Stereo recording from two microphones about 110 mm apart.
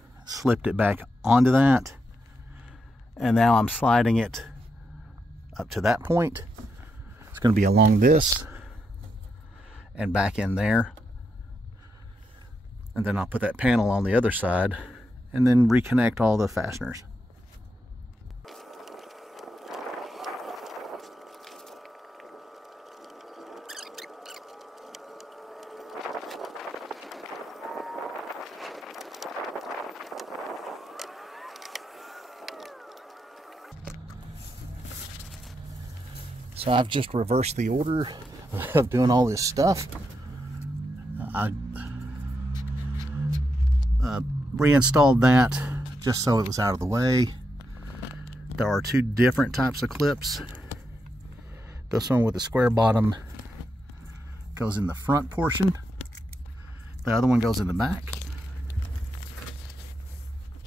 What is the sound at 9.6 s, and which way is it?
Speech, 10° right (ahead or behind).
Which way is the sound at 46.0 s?
35° right (ahead or behind).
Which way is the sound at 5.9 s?
25° right (ahead or behind).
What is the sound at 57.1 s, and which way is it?
Speech, centre (ahead or behind).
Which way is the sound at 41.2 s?
15° right (ahead or behind).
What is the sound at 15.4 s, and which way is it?
Speech, 25° right (ahead or behind).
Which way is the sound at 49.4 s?
5° left (ahead or behind).